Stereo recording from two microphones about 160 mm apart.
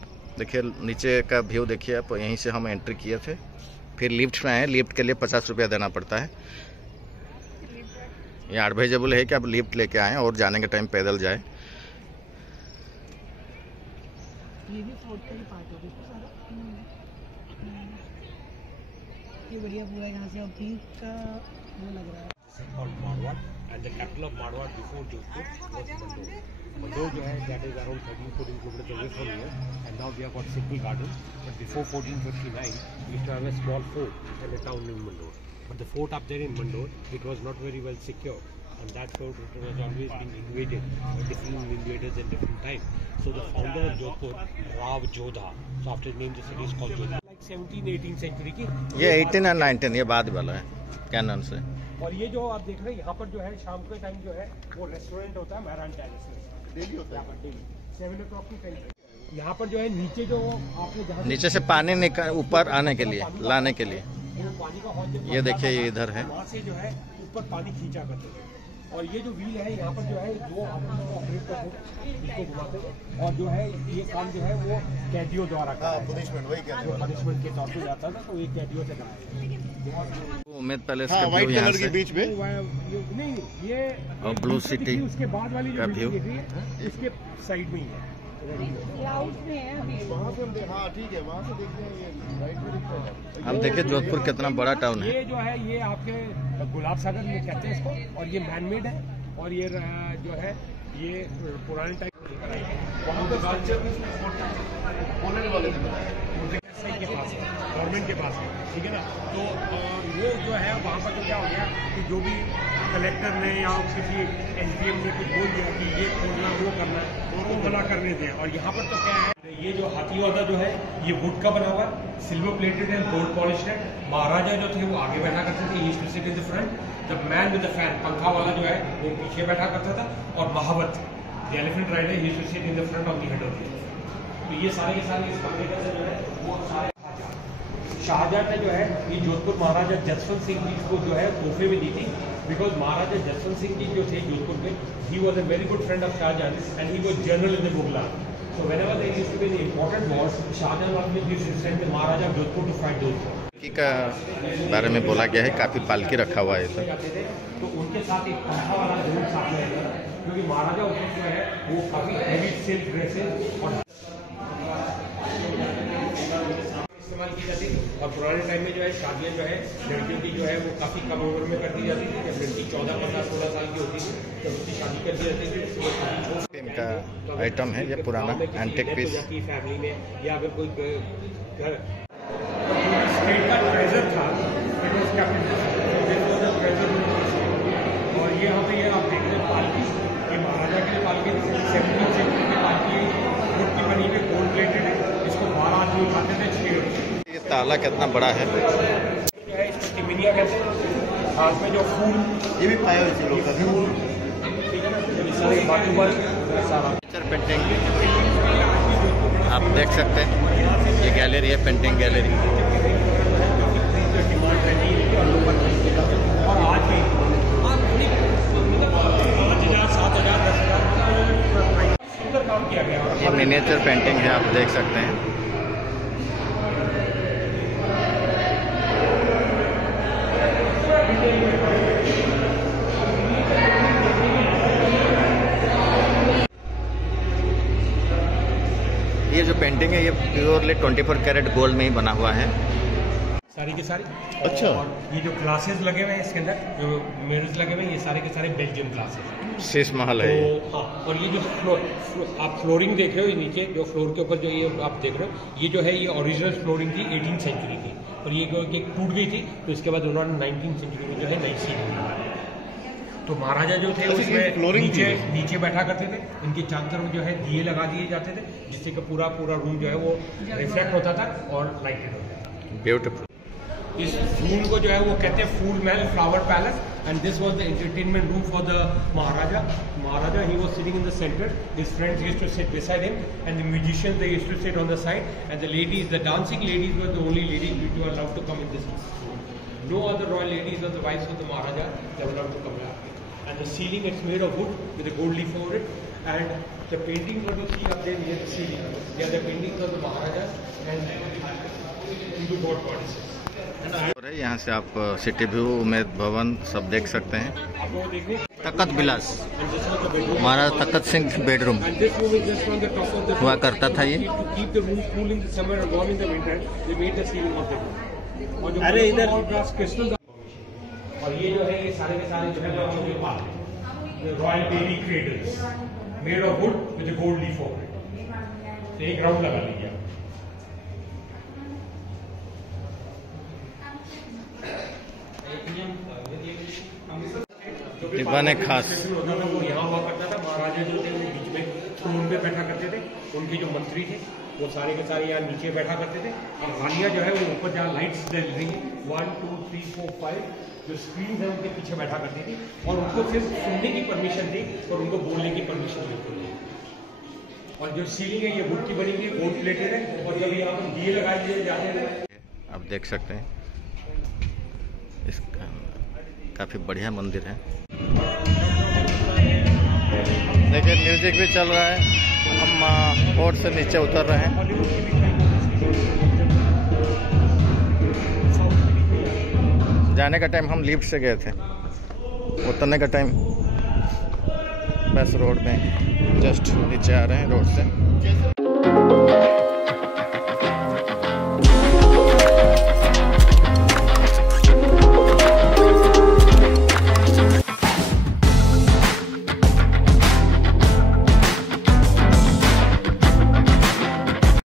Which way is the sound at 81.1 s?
60° right (ahead or behind).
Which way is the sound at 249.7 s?
10° left (ahead or behind).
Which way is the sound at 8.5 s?
5° right (ahead or behind).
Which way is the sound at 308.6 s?
5° left (ahead or behind).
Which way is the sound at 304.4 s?
5° left (ahead or behind).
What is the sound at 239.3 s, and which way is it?
Speech, 15° right (ahead or behind).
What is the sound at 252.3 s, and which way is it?
A man's voice, 35° right (ahead or behind).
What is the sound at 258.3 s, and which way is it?
A man's voice, 30° right (ahead or behind).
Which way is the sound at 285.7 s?
90° right.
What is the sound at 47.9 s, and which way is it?
Speech, 90° right.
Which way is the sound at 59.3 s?
55° left (ahead or behind).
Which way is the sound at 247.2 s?
40° right (ahead or behind).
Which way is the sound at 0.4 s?
Centre (ahead or behind).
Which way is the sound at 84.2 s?
10° right (ahead or behind).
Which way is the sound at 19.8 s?
35° right (ahead or behind).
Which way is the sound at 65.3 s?
10° right (ahead or behind).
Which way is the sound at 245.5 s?
20° right (ahead or behind).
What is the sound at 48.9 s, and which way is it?
A man's voice, 20° right (ahead or behind).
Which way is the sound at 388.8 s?
Centre (ahead or behind).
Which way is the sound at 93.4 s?
10° left (ahead or behind).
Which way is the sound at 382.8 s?
20° right (ahead or behind).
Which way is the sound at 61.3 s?
5° right (ahead or behind).